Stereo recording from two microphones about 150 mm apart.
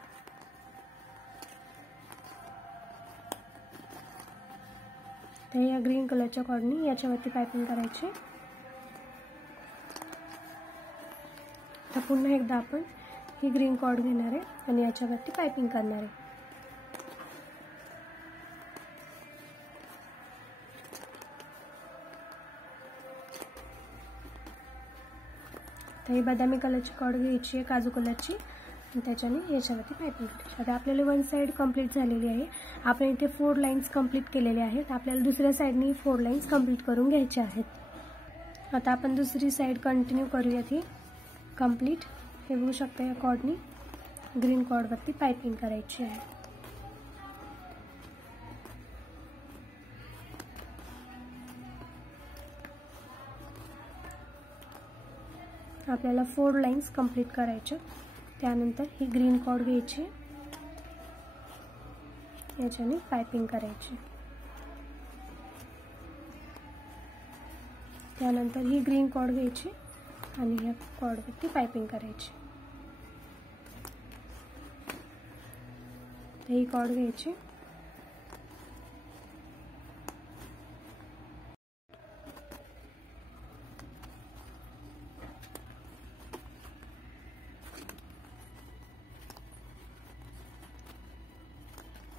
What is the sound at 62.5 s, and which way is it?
A woman's voice, 15° right (ahead or behind).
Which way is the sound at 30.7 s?
10° left (ahead or behind).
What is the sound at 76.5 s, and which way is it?
A woman's voice, centre (ahead or behind).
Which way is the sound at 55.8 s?
15° right (ahead or behind).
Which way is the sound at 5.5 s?
15° left (ahead or behind).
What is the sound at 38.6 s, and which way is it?
A woman's voice, centre (ahead or behind).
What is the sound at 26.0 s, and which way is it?
A woman's voice, 15° left (ahead or behind).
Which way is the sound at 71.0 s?
Centre (ahead or behind).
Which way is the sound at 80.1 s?
20° left (ahead or behind).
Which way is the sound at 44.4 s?
15° right (ahead or behind).